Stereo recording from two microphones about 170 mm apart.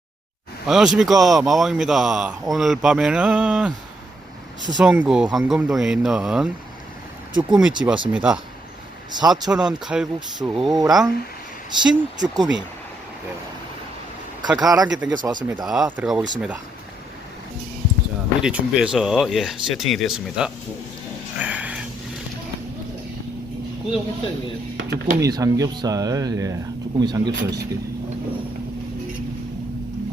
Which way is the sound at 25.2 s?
20° right (ahead or behind).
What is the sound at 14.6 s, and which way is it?
Speech, 20° right (ahead or behind).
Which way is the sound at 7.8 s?
10° right (ahead or behind).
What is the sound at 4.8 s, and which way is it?
Speech, 5° right (ahead or behind).